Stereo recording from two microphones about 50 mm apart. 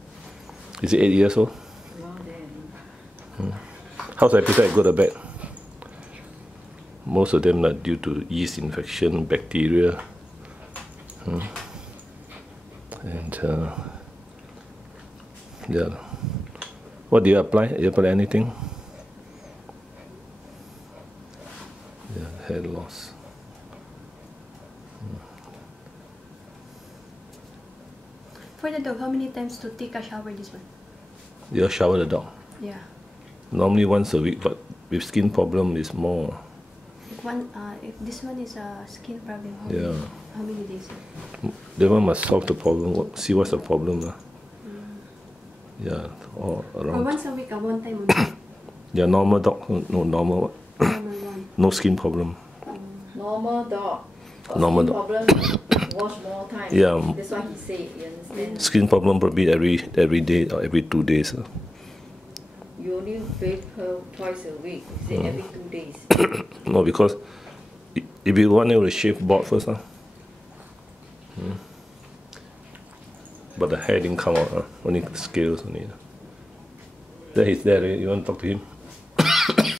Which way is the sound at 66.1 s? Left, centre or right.
Centre.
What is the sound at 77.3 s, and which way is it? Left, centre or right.
Speech, right.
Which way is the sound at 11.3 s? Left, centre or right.
Centre.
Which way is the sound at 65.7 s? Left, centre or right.
Centre.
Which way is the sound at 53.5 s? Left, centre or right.
Centre.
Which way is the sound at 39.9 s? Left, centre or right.
Centre.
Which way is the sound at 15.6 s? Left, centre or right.
Centre.